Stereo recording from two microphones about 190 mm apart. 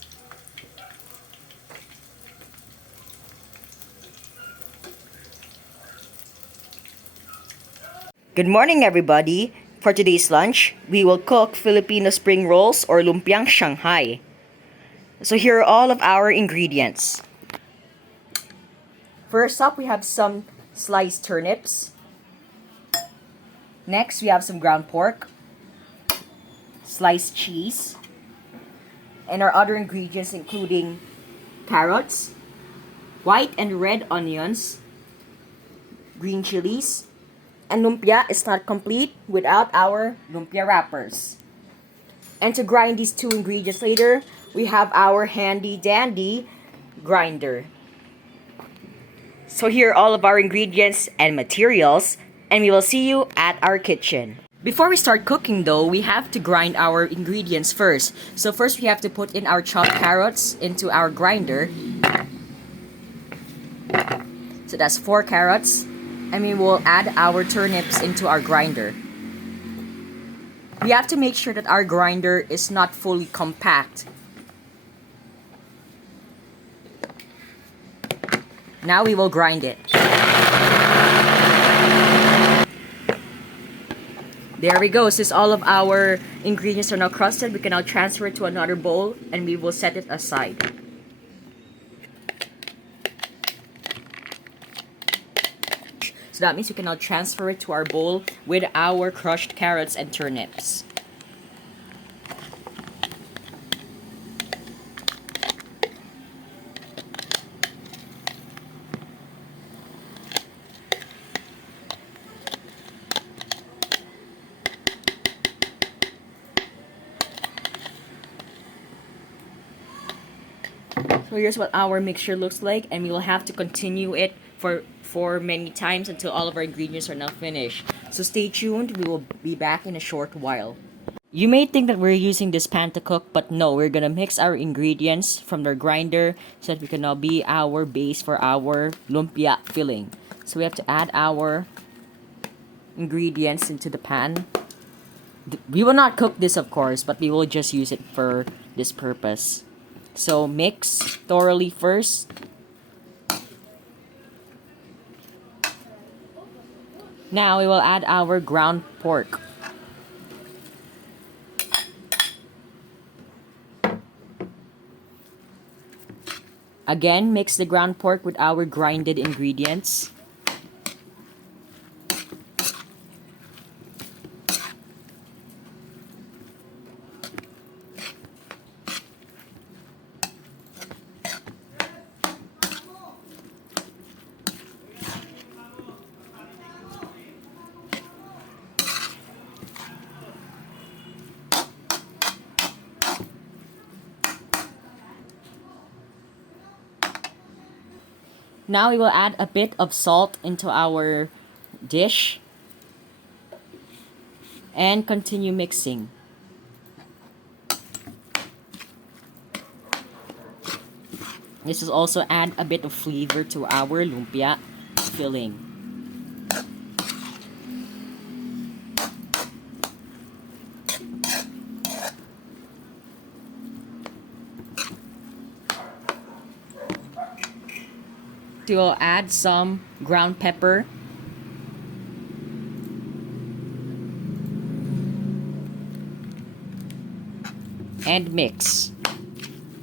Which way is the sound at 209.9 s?
5° left (ahead or behind).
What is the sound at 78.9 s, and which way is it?
A woman's voice, 15° right (ahead or behind).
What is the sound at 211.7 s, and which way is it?
Speech, 30° right (ahead or behind).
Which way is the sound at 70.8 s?
15° right (ahead or behind).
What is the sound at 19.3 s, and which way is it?
Speech, 10° right (ahead or behind).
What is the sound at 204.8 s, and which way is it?
Speech, 30° right (ahead or behind).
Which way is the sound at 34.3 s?
15° right (ahead or behind).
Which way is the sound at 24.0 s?
15° right (ahead or behind).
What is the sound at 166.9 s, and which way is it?
Speech, 25° right (ahead or behind).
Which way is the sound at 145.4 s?
25° right (ahead or behind).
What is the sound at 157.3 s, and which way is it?
Speech, 30° right (ahead or behind).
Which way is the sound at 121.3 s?
10° right (ahead or behind).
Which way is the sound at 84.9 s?
5° right (ahead or behind).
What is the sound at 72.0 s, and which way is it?
A woman's voice, 15° right (ahead or behind).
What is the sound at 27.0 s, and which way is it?
Speech, 10° right (ahead or behind).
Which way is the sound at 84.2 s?
10° right (ahead or behind).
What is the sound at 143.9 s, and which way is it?
Speech, 25° right (ahead or behind).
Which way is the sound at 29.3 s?
15° right (ahead or behind).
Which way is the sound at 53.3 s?
10° right (ahead or behind).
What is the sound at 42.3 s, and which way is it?
Speech, 15° right (ahead or behind).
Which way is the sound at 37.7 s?
15° right (ahead or behind).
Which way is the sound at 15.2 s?
Centre (ahead or behind).